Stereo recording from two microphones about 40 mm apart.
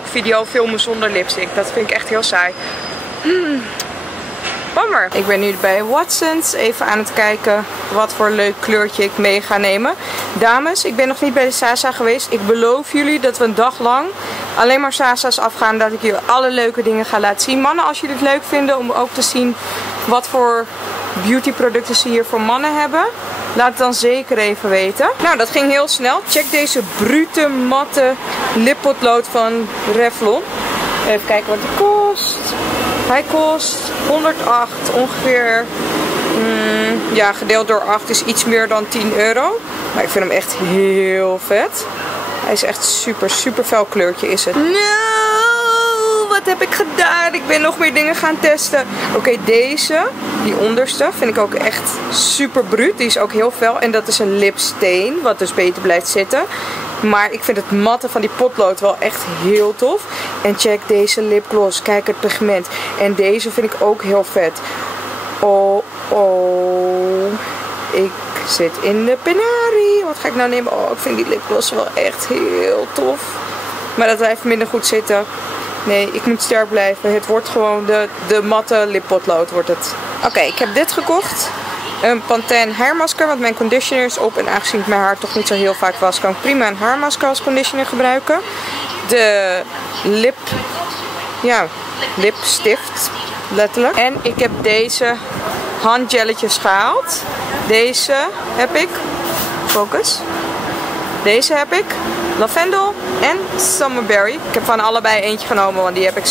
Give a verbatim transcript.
video filmen zonder lipsync. Dat vind ik echt heel saai. Hmm. Bammer. Ik ben nu bij Watsons even aan het kijken wat voor leuk kleurtje ik mee ga nemen. Dames, ik ben nog niet bij de Sasa geweest. Ik beloof jullie dat we een dag lang alleen maar Sasa's afgaan. Dat ik jullie alle leuke dingen ga laten zien. Mannen, als jullie het leuk vinden om ook te zien wat voor beautyproducten ze hier voor mannen hebben, laat het dan zeker even weten. Nou, dat ging heel snel. Check deze brute matte lippotlood van Revlon. Even kijken wat die kost. Hij kost honderdacht, ongeveer, mm, ja, gedeeld door acht is iets meer dan tien euro. Maar ik vind hem echt heel vet. Hij is echt super, super fel kleurtje is het. No, wat heb ik gedaan? Ik ben nog meer dingen gaan testen. Oké, okay, deze, die onderste, vind ik ook echt super bruut. Die is ook heel fel en dat is een lipsteen, wat dus beter blijft zitten. Maar ik vind het matte van die potlood wel echt heel tof. En check deze lipgloss. Kijk het pigment. En deze vind ik ook heel vet. Oh, oh. Ik zit in de Penari. Wat ga ik nou nemen? Oh, ik vind die lipgloss wel echt heel tof. Maar dat blijft minder goed zitten. Nee, ik moet sterk blijven. Het wordt gewoon de, de matte lippotlood wordt het. Oké, okay, ik heb dit gekocht. Een Pantene haarmasker, want mijn conditioner is op. En aangezien ik mijn haar toch niet zo heel vaak was, kan ik prima een haarmasker als conditioner gebruiken. De lip, ja, lipstift, letterlijk. En ik heb deze handgelletjes gehaald. Deze heb ik, focus. Deze heb ik, lavendel en summerberry. Ik heb van allebei eentje genomen, want die heb ik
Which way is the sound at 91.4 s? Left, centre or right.
Centre.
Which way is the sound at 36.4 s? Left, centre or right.
Centre.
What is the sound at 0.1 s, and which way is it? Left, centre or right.
Speech, centre.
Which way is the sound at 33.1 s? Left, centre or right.
Centre.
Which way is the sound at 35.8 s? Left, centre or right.
Right.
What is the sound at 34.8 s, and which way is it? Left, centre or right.
Speech, left.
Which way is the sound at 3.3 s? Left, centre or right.
Centre.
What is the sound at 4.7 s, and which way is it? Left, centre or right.
Speech, centre.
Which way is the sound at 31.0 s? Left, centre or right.
Left.